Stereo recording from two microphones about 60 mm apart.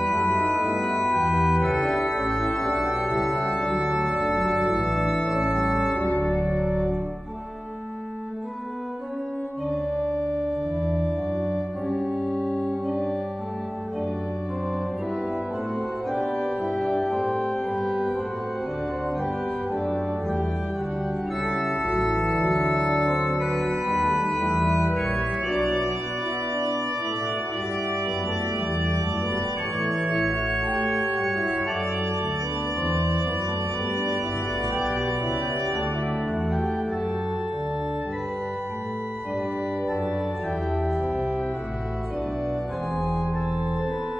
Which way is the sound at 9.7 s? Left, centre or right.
Centre.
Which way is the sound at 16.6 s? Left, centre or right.
Centre.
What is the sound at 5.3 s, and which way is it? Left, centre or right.
Music, right.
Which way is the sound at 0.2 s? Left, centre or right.
Left.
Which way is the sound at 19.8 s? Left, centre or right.
Left.